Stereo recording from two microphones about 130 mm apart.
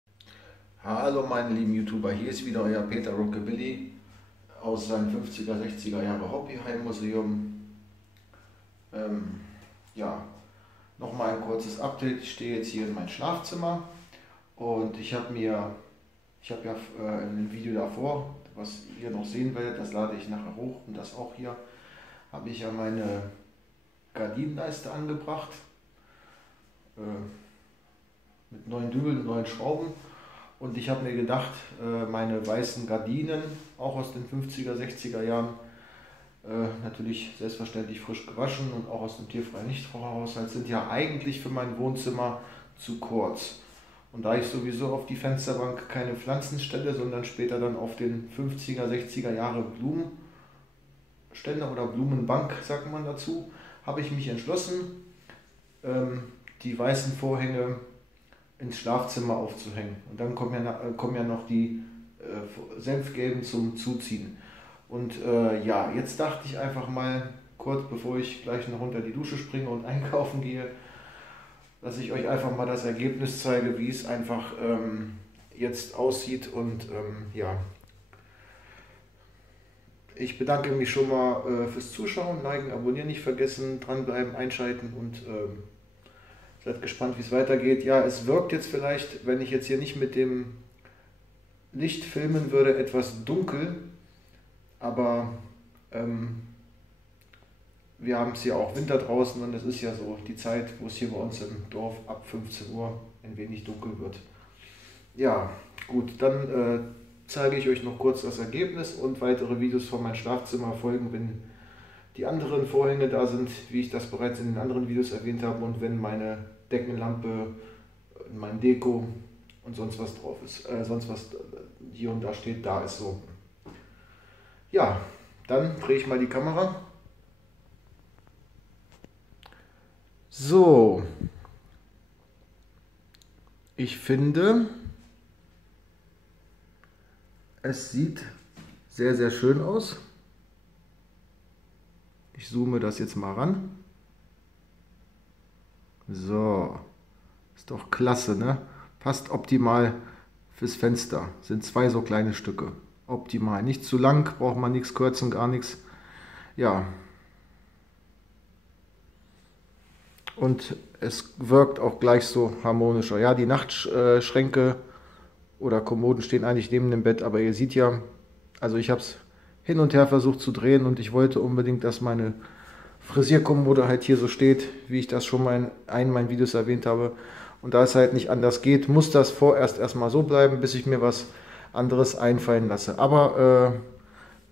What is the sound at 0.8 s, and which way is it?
A man's voice, 5° right (ahead or behind).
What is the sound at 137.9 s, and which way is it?
Speech, 20° right (ahead or behind).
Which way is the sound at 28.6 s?
10° right (ahead or behind).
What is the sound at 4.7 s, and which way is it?
A man's voice, centre (ahead or behind).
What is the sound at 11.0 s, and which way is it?
A man's voice, centre (ahead or behind).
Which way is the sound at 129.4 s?
Centre (ahead or behind).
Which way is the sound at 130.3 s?
Centre (ahead or behind).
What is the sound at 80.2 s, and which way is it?
Speech, 20° right (ahead or behind).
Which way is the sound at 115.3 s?
15° right (ahead or behind).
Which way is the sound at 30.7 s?
15° right (ahead or behind).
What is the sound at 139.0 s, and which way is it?
Speech, 20° right (ahead or behind).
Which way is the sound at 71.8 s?
10° right (ahead or behind).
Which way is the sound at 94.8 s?
15° right (ahead or behind).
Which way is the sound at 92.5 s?
15° right (ahead or behind).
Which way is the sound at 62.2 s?
15° right (ahead or behind).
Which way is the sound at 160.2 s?
5° left (ahead or behind).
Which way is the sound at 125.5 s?
20° right (ahead or behind).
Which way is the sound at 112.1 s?
15° right (ahead or behind).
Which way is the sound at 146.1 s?
Centre (ahead or behind).